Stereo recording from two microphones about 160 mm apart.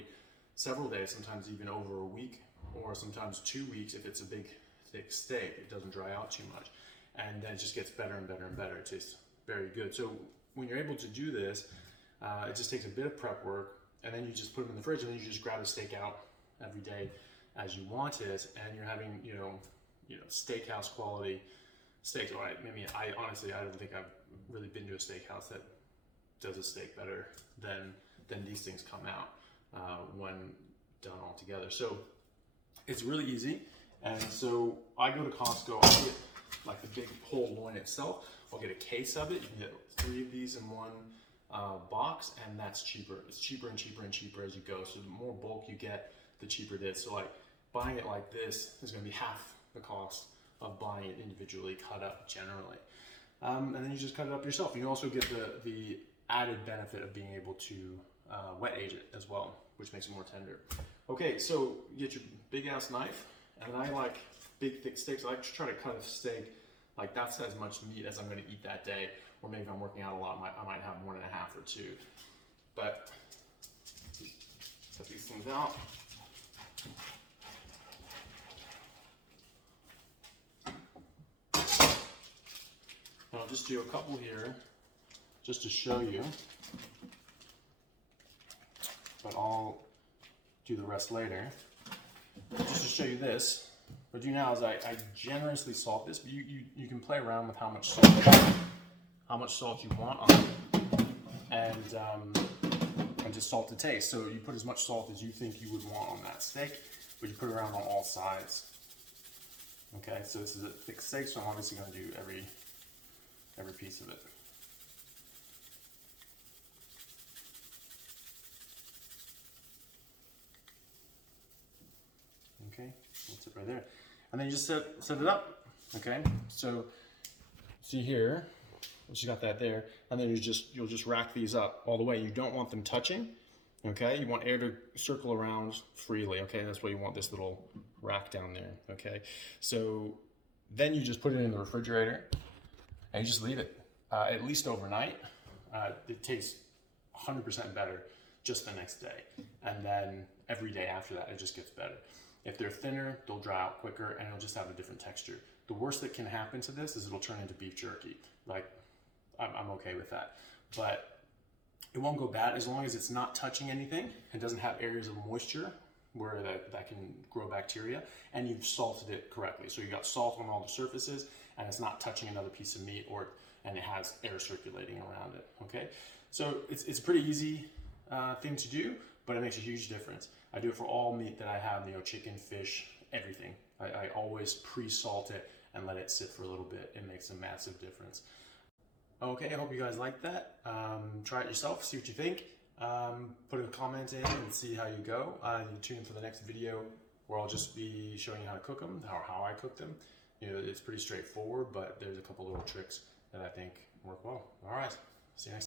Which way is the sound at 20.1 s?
10° left (ahead or behind).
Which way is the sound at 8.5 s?
10° left (ahead or behind).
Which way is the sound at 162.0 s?
15° left (ahead or behind).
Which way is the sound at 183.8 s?
10° left (ahead or behind).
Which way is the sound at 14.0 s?
10° left (ahead or behind).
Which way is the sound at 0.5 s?
10° left (ahead or behind).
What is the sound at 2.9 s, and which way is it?
Speech, 10° left (ahead or behind).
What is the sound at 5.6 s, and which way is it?
Speech, 10° left (ahead or behind).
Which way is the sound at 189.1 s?
15° left (ahead or behind).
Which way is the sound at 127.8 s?
40° left (ahead or behind).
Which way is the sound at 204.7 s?
15° left (ahead or behind).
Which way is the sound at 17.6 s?
10° left (ahead or behind).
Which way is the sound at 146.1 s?
15° left (ahead or behind).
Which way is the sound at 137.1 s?
50° left (ahead or behind).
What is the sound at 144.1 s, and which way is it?
Speech, 20° left (ahead or behind).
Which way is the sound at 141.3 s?
25° left (ahead or behind).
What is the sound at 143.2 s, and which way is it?
A man's voice, 5° right (ahead or behind).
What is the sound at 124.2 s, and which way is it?
Speech, 15° left (ahead or behind).